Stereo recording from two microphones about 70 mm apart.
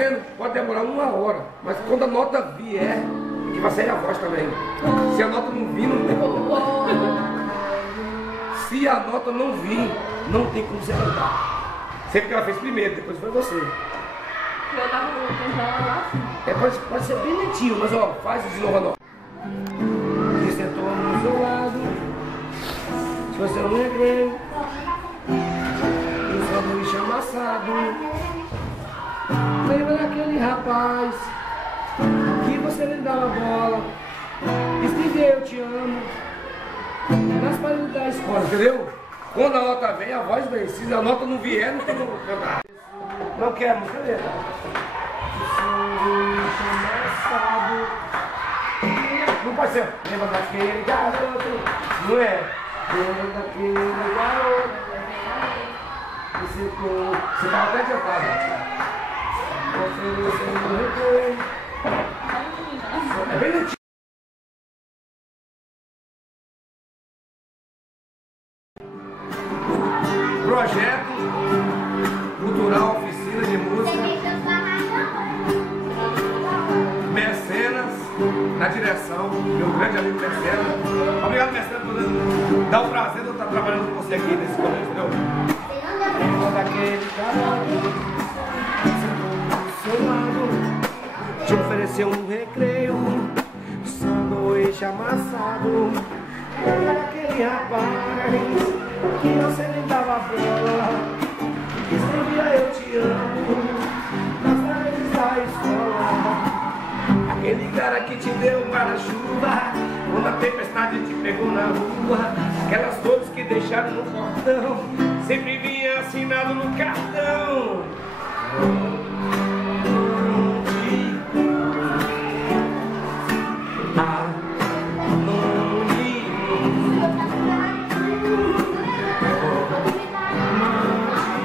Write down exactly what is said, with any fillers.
Pode demorar uma hora, mas quando a nota vier, que vai sair a voz também. Se a nota não vir, não tem como. Se a nota não vir, não tem como você cantar. Sempre que ela fez primeiro, depois foi você. Eu tava cantando lá assim. É, pode, pode ser bem lentinho, mas ó, faz de novo a nota. E sentou no seu lado. Se você não é crente, o sanduíche amassado. Lembra daquele rapaz que você lhe dava bola, escreveu eu te amo nas paredes da escola, entendeu? Quando a nota vem, a voz vem. Se a nota não vier, não tem como cantar. Não quero, não quero. Não pode ser. Lembra daquele garoto, não é? Lembra daquele garoto. Você, você vai até adiantado. É bem lentinho. Projeto Cultural Oficina de Música, Mecenas na direção, meu grande amigo Mecenas. Obrigado, Mecenas, por dar o prazer de eu estar trabalhando com você aqui nesse colégio, entendeu? Te ofereceu um recreio, sanduíche amassado. Era aquele rapaz que você nem dava bola, que escrevia eu te amo nas paredes da escola. Aquele cara que te deu para-chuva quando a tempestade te pegou na rua. Aquelas flores que deixaram no portão, sempre vinha assinado no cartão.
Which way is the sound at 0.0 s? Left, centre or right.
Centre.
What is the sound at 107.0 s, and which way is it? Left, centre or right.
Music, centre.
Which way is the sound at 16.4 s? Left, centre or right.
Centre.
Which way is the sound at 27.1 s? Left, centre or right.
Centre.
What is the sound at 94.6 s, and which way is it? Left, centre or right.
Music, left.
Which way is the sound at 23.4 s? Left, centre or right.
Centre.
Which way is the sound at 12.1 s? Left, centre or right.
Centre.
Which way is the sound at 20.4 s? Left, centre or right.
Centre.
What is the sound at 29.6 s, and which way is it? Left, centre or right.
Music, centre.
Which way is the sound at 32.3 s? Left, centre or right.
Centre.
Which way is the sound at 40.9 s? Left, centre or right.
Centre.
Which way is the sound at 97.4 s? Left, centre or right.
Centre.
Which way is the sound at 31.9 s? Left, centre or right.
Centre.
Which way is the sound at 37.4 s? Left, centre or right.
Centre.